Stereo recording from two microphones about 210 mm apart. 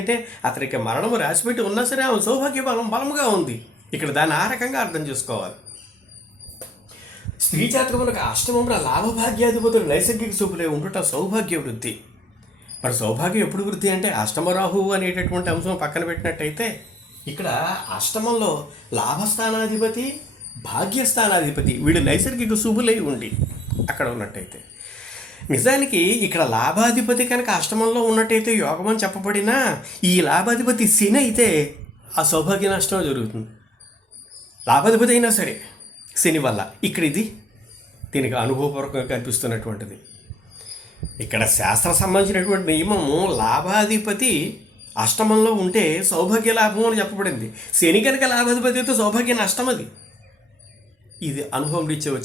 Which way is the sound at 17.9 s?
25° left (ahead or behind).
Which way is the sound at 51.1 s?
Centre (ahead or behind).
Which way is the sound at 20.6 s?
25° left (ahead or behind).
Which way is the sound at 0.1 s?
5° left (ahead or behind).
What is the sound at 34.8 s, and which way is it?
Speech, centre (ahead or behind).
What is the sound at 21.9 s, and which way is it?
Speech, 5° left (ahead or behind).